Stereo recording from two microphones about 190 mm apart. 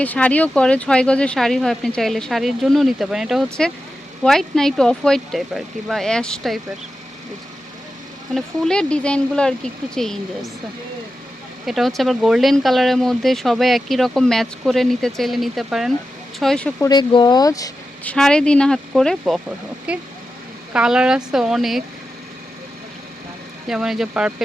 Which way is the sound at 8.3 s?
Centre (ahead or behind).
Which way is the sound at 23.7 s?
Centre (ahead or behind).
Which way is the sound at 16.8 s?
20° left (ahead or behind).